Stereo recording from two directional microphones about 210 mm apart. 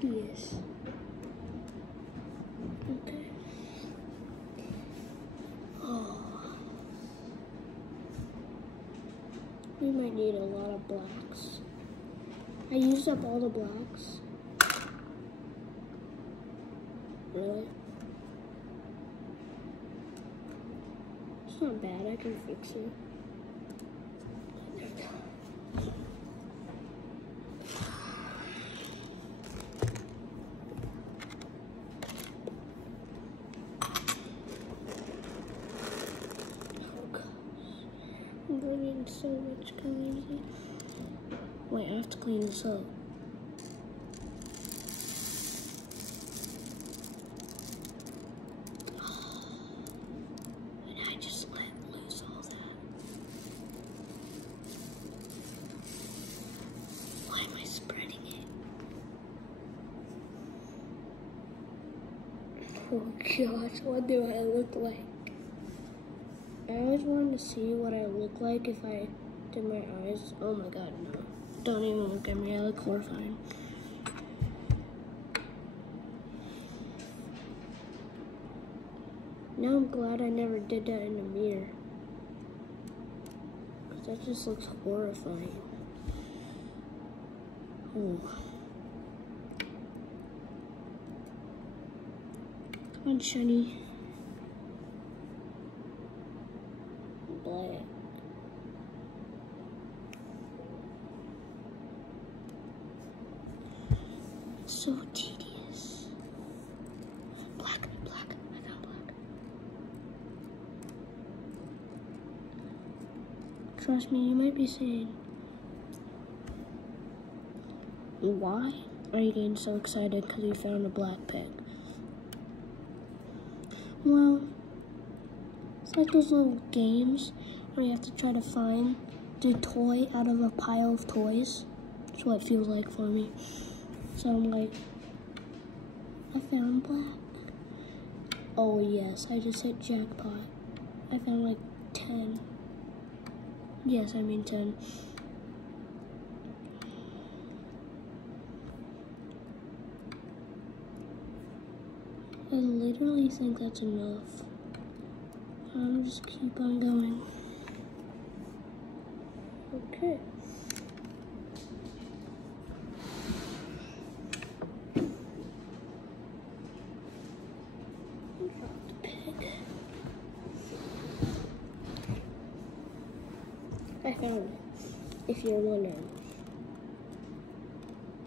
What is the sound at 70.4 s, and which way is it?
A woman's voice, 25° right (ahead or behind).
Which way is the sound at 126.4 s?
25° right (ahead or behind).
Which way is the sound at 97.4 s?
35° right (ahead or behind).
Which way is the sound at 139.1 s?
20° right (ahead or behind).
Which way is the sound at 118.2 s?
25° right (ahead or behind).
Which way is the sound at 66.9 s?
30° right (ahead or behind).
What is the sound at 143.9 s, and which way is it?
A woman's voice, 25° right (ahead or behind).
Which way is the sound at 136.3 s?
20° right (ahead or behind).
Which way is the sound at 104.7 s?
30° right (ahead or behind).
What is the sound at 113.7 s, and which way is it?
A woman's voice, 20° right (ahead or behind).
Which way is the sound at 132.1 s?
20° right (ahead or behind).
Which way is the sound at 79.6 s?
30° right (ahead or behind).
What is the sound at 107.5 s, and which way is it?
Dog, 25° right (ahead or behind).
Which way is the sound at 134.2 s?
25° right (ahead or behind).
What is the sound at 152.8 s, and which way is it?
A woman's voice, 20° right (ahead or behind).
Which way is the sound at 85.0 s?
30° right (ahead or behind).